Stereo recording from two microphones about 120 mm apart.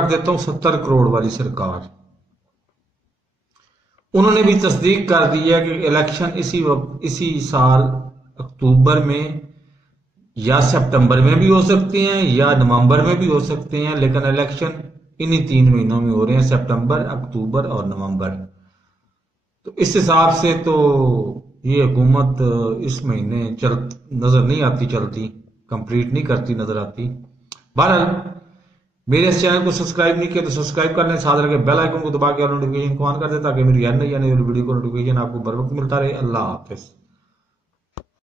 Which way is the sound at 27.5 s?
30° right (ahead or behind).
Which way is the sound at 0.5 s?
30° right (ahead or behind).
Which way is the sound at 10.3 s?
30° right (ahead or behind).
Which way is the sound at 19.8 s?
30° right (ahead or behind).